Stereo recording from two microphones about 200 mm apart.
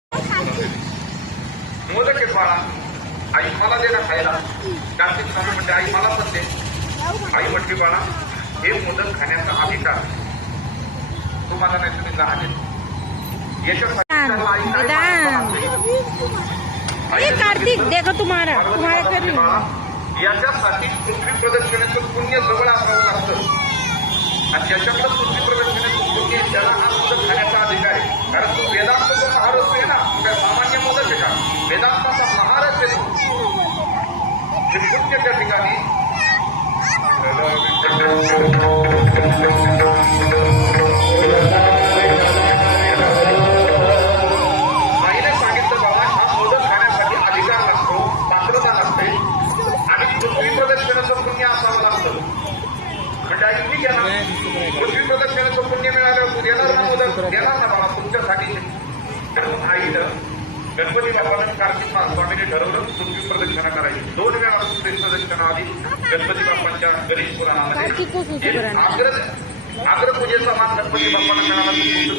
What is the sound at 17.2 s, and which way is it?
Speech, centre (ahead or behind).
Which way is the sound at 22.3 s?
55° left (ahead or behind).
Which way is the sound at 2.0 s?
45° left (ahead or behind).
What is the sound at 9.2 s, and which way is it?
Speech, 50° left (ahead or behind).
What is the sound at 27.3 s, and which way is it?
Speech, 50° left (ahead or behind).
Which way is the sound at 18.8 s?
10° left (ahead or behind).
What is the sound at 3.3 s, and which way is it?
A man's voice, 60° left (ahead or behind).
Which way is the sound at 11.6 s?
60° left (ahead or behind).